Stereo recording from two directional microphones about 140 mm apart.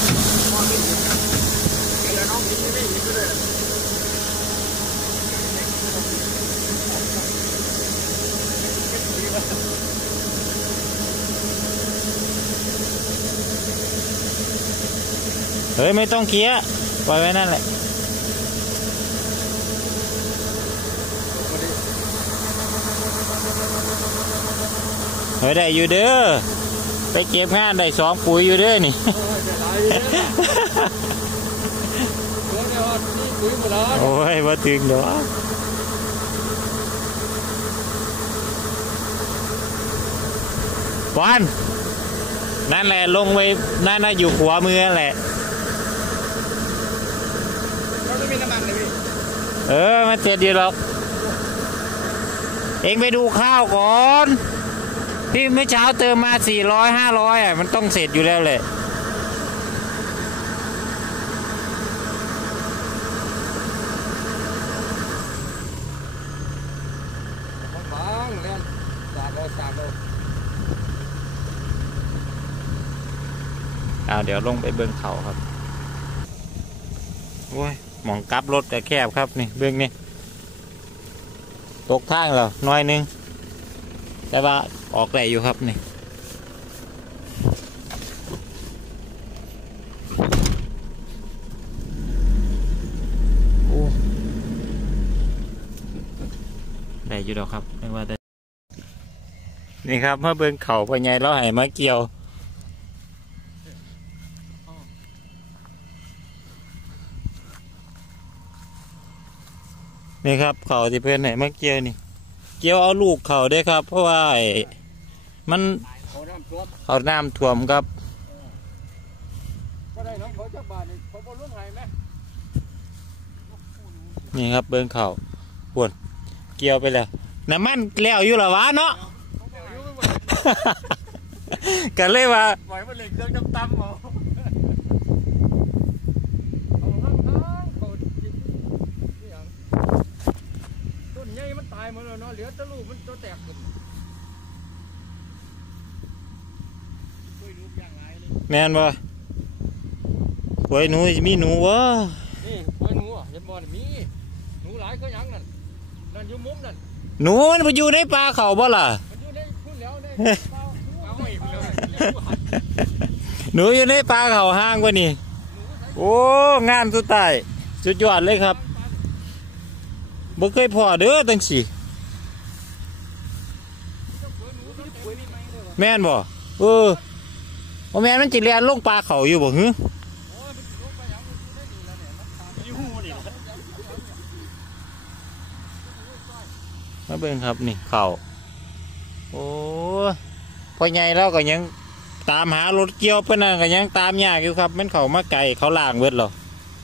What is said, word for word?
เฮ้ยไม่ต้องเคี้ยปล่อยไว้นั่นแหละเฮ้ยได้อยู่เด้อไปเก็บงานได้สองปุ๋ยอยู่เด้อนี่โอ้ยมาถึงเดี๋ยวปอนนั่นแหละลงไปนั่นน่ะอยู่ขวามือแหละไม่มีน้ำมันเลยพี่เออมันเสร็จดีหรอกเองไปดูข้าวก่อนพี่เมื่อเช้าเติมมาสี่ร้อยห้าร้อยอ่ะมันต้องเสร็จอยู่แล้วเลยเอาเดี๋ยวลงไปเบื้องเขาครับโอ้ยหมองกลับรถแต่แคบครับนี่เบื้องนี่ตกทางแล้วน้อยนึงแต่ว่าออกได้อยู่ครับนี่โอ้ได้อยู่ดอกครับไม่ว่าแต่นี่ครับเมื่อเบื้องเขาไปไงเราให้มาเกี่ยวนี่ครับเขาที่เพื่อนไหนมาเกี่ยวนี่เกี่ยวเอาลูกเขาได้ครับเพราะว่ามันเขาน้ำท่วมครับนี่ครับเบิ้งเขาปวดเกี่ยวไปแล้วน้ำมันแล้วอยู่หรอวะเนาะกันเลยว่าปล่อยมันเลยเครื่องตั้มตั้มเหรอตายหมดเลยเนาะเหลือแต่ลูกมันตัวแตกขึ้นแม่นบ่ป่วยหนูมีหนูวะนี่ป่วยหนูอ่ะเห็นบ่มีหนูหลายก็ยังนั่นนั่นอยู่มุมนั่นหนูมันไปอยู่ในป่าเขาบ่ล่ะมันอยู่ในพุ่นแล้วในป่าเอาไม่ไปเลยหนูอยู่ในป่าเขาห้างกว่านี่โอ้งานสุดท้ายสุดยอดเลยครับบ่เคยพอเด้อตั้งสี่แม่นบ่เออบ่แม่นมันจิเรียนลงปลาเขาอยู่บ่ฮึมาเบิ่งครับนี่เขาโอ้พอใหญ่แล้วก็ยังตามหารถเกี่ยวเพิ่นน่ะก็ยังตามยากอยู่ครับมันเขามาไกลเขาล่างเบิดหรอ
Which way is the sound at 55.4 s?
90° left.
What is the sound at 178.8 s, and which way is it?
Speech, 50° left (ahead or behind).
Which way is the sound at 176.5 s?
50° left (ahead or behind).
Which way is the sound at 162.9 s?
45° left (ahead or behind).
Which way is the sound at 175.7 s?
65° left (ahead or behind).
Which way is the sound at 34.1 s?
55° left (ahead or behind).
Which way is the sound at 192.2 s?
55° left (ahead or behind).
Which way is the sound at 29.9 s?
50° left (ahead or behind).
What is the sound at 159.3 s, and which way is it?
Music, 50° right (ahead or behind).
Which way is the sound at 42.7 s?
45° left (ahead or behind).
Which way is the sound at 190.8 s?
30° left (ahead or behind).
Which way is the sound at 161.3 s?
90° left.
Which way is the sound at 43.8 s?
50° left (ahead or behind).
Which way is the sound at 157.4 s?
45° left (ahead or behind).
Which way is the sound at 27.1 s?
35° left (ahead or behind).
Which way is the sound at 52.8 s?
60° left (ahead or behind).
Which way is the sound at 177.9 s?
30° left (ahead or behind).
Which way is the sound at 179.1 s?
90° left.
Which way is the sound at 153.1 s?
40° right (ahead or behind).